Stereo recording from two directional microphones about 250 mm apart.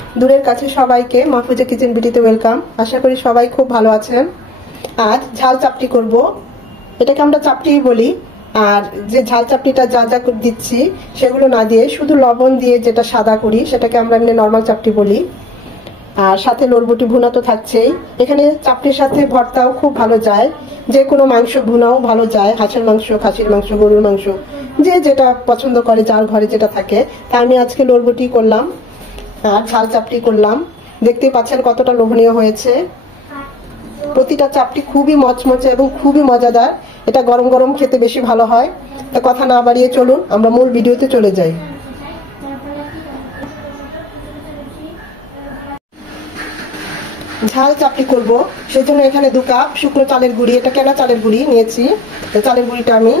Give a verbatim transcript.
দূরের কাছে সবাইকে মাহফুজা কিচেন বিউটিতে ওয়েলকাম। আশা করি সবাই খুব ভালো আছেন। আজ ঝাল চাপটি করব, এটাকে আমরা চাপটি বলি। আর যে ঝাল চাপটিটা যা যা দিচ্ছি সেগুলো না দিয়ে শুধু লবণ দিয়ে যেটা সাদা করি সেটাকে আমরা এমনি নর্মাল চাপটি বলি। আর সাথে লড়বুটি ভুনা তো থাকছেই। এখানে চাপটির সাথে ভর্তাও খুব ভালো যায়, যে কোনো মাংস ভুনাও ভালো যায়, হাঁসের মাংস, খাসির মাংস, গরুর মাংস, যে যেটা পছন্দ করে, যার ঘরে যেটা থাকে। তা আমি আজকে লড়বুটি করলাম আর ঝাল চাপটি করলাম। দেখতেই পাচ্ছেন কতটা লোভনীয় হয়েছে। প্রতিটা চাপটি খুবই মচমচে এবং খুবই মজাদার। এটা গরম গরম খেতে বেশি ভালো হয়। তা কথা না বাড়িয়ে চলুন আমরা মূল ভিডিওতে চলে যাই। ঝাল চাপটি করব, সেজন্য এখানে দু কাপ শুকনো চালের গুঁড়ি, এটা কেনা চালের গুঁড়ি নিয়েছি। চালের গুঁড়িটা আমি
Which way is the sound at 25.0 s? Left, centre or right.
Centre.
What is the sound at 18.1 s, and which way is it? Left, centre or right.
A woman's voice, centre.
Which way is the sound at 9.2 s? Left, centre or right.
Left.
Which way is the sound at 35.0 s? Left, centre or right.
Left.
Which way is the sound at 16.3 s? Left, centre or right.
Centre.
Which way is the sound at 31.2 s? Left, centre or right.
Left.